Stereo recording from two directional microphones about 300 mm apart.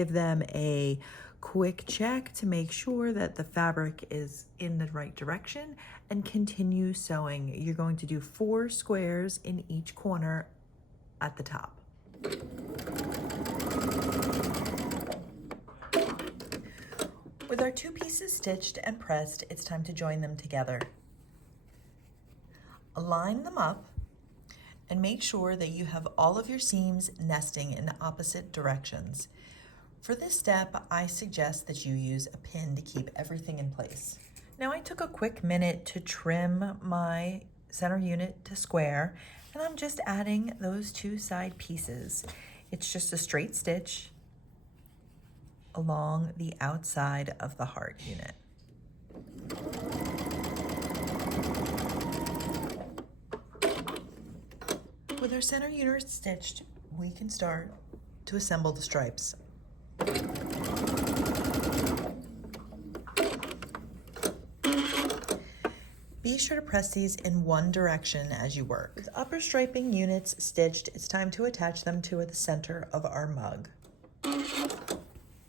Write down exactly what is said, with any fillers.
Give them a quick check to make sure that the fabric is in the right direction and continue sewing. You're going to do four squares in each corner at the top. With our two pieces stitched and pressed, it's time to join them together. Line them up and make sure that you have all of your seams nesting in opposite directions. For this step, I suggest that you use a pin to keep everything in place. Now I took a quick minute to trim my center unit to square, and I'm just adding those two side pieces. It's just a straight stitch along the outside of the heart unit. With our center unit stitched, we can start to assemble the stripes. Be sure to press these in one direction as you work. With upper striping units stitched, it's time to attach them to the center of our mug.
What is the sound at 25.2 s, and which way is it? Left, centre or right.
A woman's voice, centre.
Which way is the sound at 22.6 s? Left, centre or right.
Centre.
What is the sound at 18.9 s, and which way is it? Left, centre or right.
Speech, centre.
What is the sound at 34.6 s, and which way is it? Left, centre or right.
Speech, centre.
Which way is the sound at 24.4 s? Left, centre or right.
Centre.